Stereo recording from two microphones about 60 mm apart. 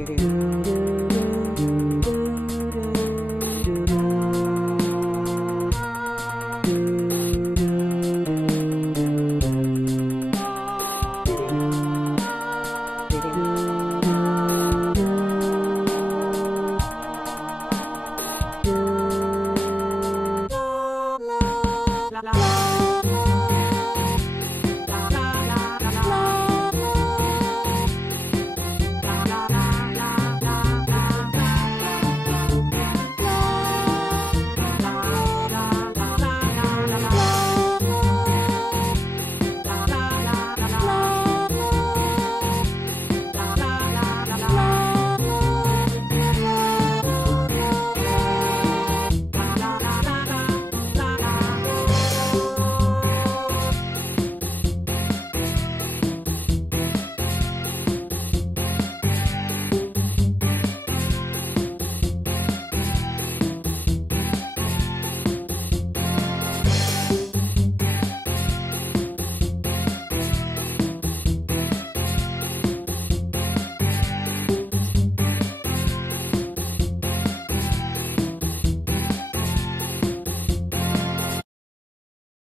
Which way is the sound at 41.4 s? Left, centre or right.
Left.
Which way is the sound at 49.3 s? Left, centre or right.
Left.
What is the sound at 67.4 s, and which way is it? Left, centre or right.
Music, left.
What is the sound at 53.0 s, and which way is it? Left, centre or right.
Music, left.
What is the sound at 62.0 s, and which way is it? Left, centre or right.
Music, left.